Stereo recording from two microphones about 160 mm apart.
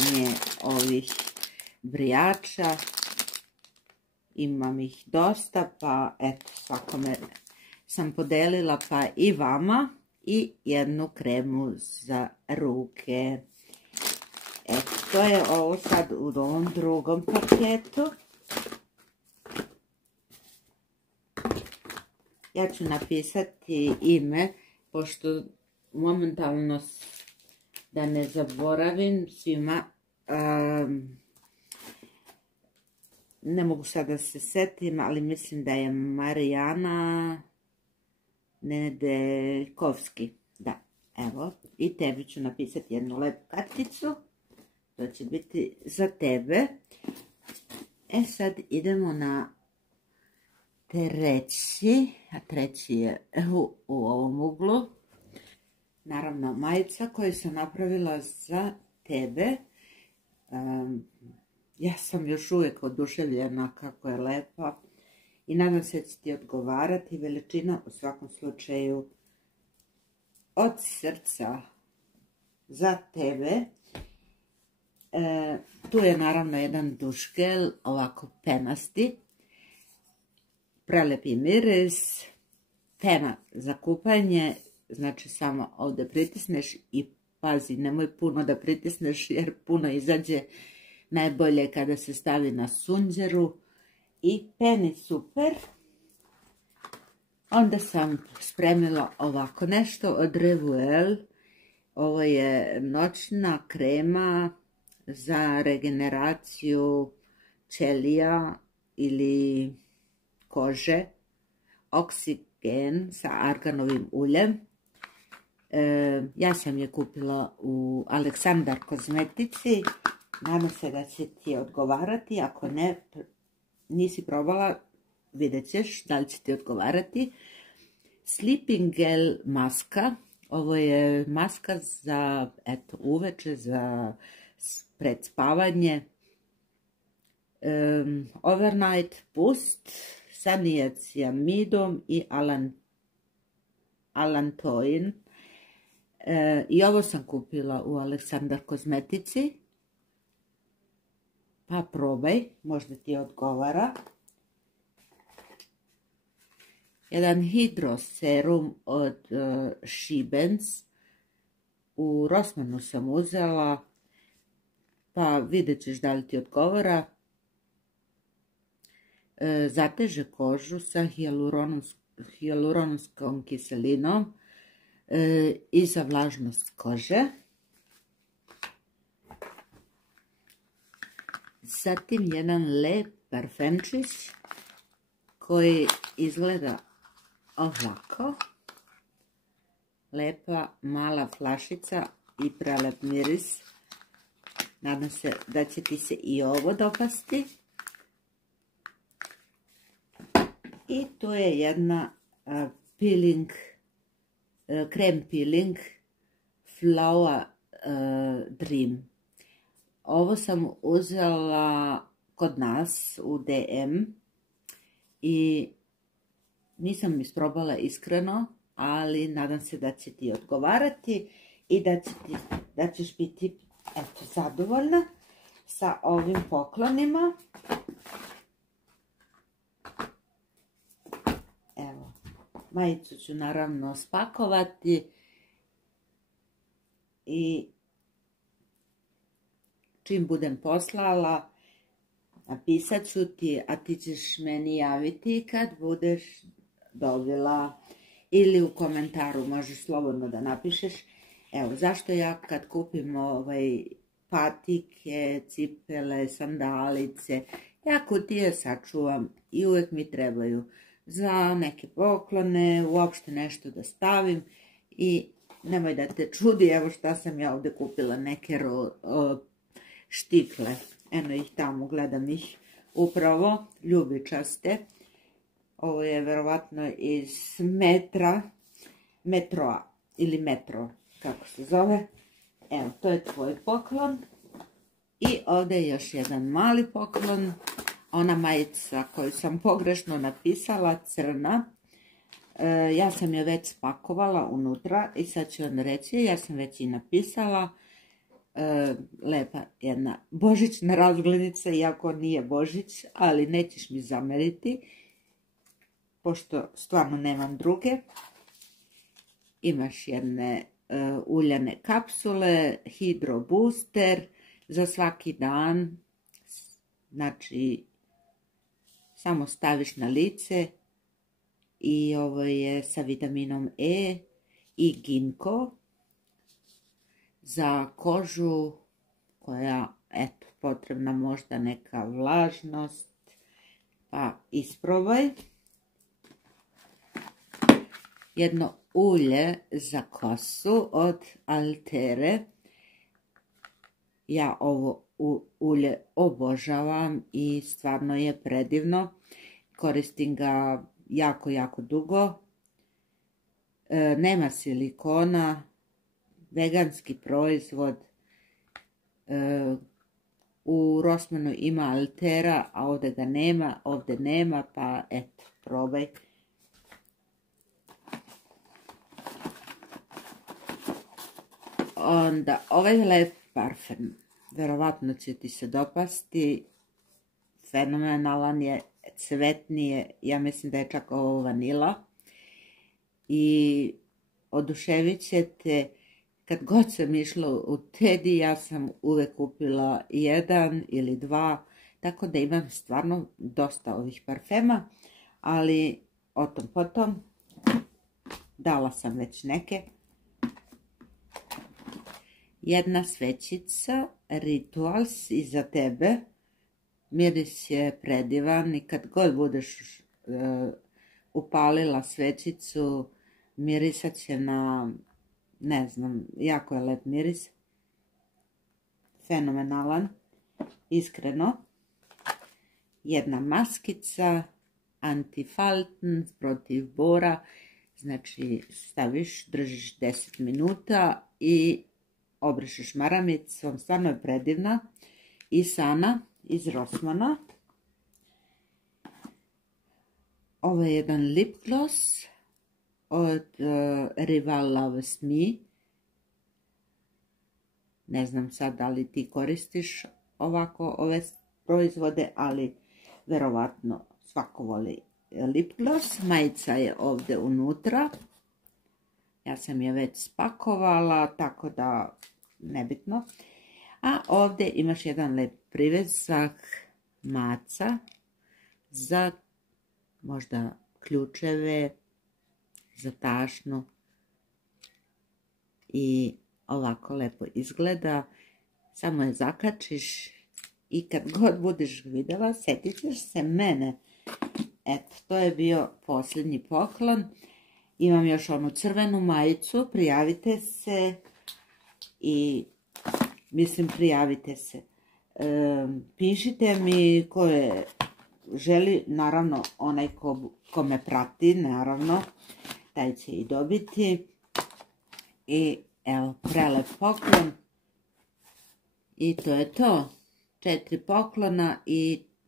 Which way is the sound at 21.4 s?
10° left (ahead or behind).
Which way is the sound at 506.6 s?
50° left (ahead or behind).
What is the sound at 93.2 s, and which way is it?
Speech, 45° left (ahead or behind).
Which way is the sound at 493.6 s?
55° left (ahead or behind).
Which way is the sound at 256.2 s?
60° left (ahead or behind).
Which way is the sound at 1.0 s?
20° left (ahead or behind).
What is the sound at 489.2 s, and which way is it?
Speech, 65° left (ahead or behind).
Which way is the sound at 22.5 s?
45° left (ahead or behind).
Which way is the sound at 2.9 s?
25° left (ahead or behind).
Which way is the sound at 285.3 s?
50° left (ahead or behind).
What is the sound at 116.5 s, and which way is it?
Speech, 55° left (ahead or behind).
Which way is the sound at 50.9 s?
55° left (ahead or behind).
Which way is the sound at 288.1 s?
55° left (ahead or behind).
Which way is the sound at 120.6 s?
45° left (ahead or behind).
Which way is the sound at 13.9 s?
20° left (ahead or behind).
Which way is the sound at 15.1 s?
50° left (ahead or behind).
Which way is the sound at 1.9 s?
50° left (ahead or behind).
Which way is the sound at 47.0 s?
20° left (ahead or behind).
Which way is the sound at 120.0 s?
20° left (ahead or behind).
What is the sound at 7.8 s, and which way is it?
Speech, 55° left (ahead or behind).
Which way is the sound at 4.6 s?
45° left (ahead or behind).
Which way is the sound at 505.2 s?
50° left (ahead or behind).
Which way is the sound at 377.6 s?
50° left (ahead or behind).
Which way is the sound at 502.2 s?
Centre (ahead or behind).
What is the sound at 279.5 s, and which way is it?
Speech, 50° left (ahead or behind).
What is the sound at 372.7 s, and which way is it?
Speech, 55° left (ahead or behind).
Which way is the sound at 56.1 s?
55° left (ahead or behind).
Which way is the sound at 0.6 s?
30° left (ahead or behind).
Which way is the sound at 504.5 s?
5° left (ahead or behind).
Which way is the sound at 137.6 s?
50° left (ahead or behind).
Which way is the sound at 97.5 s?
45° left (ahead or behind).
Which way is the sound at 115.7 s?
50° left (ahead or behind).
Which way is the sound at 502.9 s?
45° left (ahead or behind).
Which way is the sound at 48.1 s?
60° left (ahead or behind).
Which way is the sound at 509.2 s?
60° left (ahead or behind).